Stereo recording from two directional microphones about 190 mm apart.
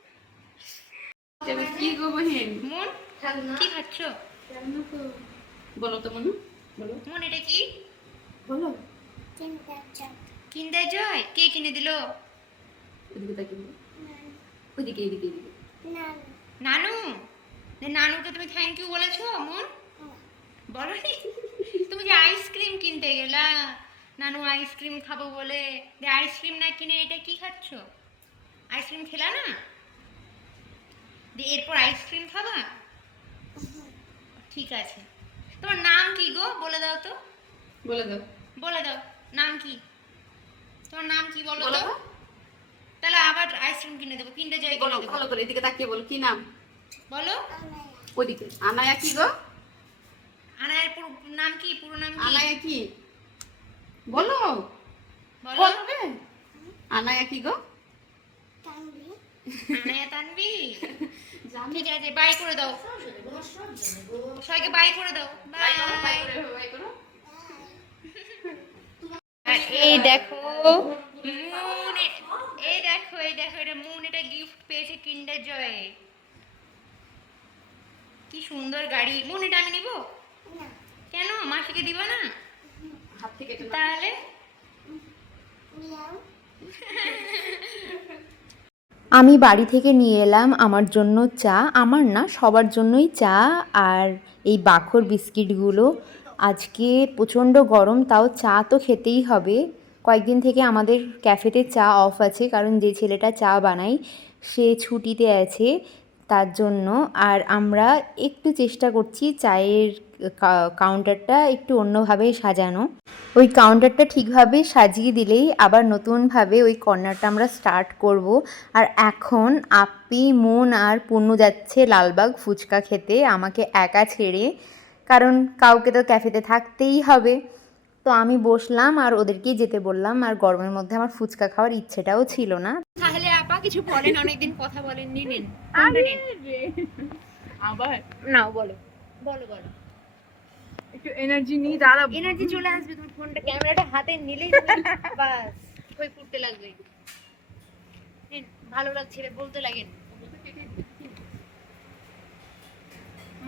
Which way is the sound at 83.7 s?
15° right (ahead or behind).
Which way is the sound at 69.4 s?
10° right (ahead or behind).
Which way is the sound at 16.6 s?
15° right (ahead or behind).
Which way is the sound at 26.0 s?
15° right (ahead or behind).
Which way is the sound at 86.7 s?
10° right (ahead or behind).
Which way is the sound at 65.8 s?
10° right (ahead or behind).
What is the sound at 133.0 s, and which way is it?
A woman's voice, 55° right (ahead or behind).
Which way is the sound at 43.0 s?
10° right (ahead or behind).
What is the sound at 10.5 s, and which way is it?
A woman's voice, 10° right (ahead or behind).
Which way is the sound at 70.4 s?
5° right (ahead or behind).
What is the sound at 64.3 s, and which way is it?
A woman's voice, 15° right (ahead or behind).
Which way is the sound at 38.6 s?
15° right (ahead or behind).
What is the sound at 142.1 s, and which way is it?
A woman's voice, 45° right (ahead or behind).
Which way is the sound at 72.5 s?
5° right (ahead or behind).